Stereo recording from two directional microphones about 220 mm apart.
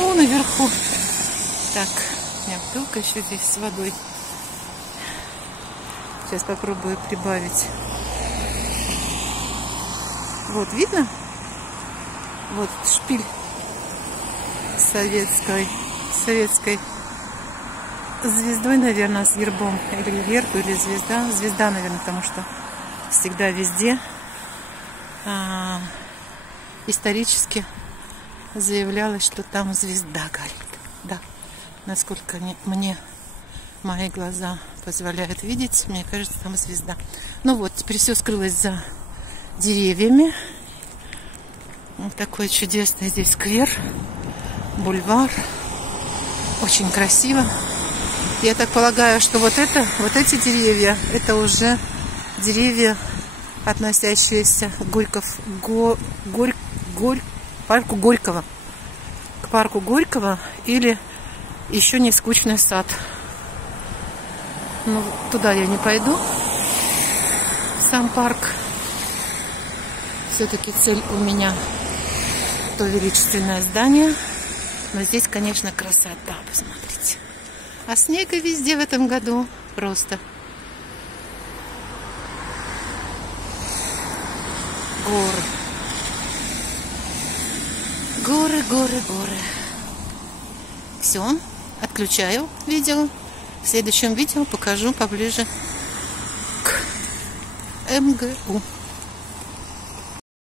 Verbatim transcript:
О, наверху. Так, у меня бутылка еще здесь с водой. Сейчас попробую прибавить. Вот, видно? Вот шпиль советской, советской звездой, наверное, с гербом. Или герб, или звезда. Звезда, наверное, потому что всегда везде а, исторически заявлялось, что там звезда горит. Да, насколько мне мои глаза позволяют видеть, мне кажется, там звезда. Ну вот, теперь все скрылось за деревьями. Вот такой чудесный здесь сквер, бульвар. Очень красиво. Я так полагаю, что вот это, вот эти деревья, это уже деревья, относящиеся к Горьков, го, горь, горь, парку Горького. К парку Горького или еще не скучный сад. Ну, туда я не пойду, в сам парк. Все-таки цель у меня то величественное здание. Но здесь, конечно, красота, посмотрите. А снега везде в этом году просто. Горы. Горы, горы, горы. Все, отключаю видео. В следующем видео покажу поближе к эм гэ у.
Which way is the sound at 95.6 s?
55° right (ahead or behind).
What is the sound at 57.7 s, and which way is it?
Speech, 10° right (ahead or behind).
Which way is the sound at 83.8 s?
50° right (ahead or behind).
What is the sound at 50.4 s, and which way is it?
Speech, 15° right (ahead or behind).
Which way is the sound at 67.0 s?
50° right (ahead or behind).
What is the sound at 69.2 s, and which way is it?
Vehicle, 55° right (ahead or behind).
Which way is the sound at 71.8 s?
40° right (ahead or behind).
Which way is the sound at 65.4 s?
5° right (ahead or behind).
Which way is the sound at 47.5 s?
60° right (ahead or behind).